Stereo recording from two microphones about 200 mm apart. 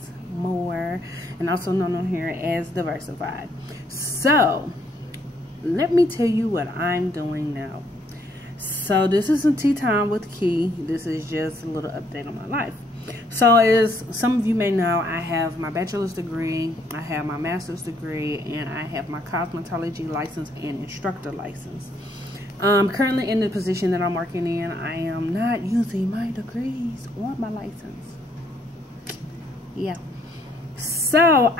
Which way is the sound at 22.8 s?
15° right (ahead or behind).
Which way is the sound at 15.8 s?
15° right (ahead or behind).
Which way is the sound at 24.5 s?
60° right (ahead or behind).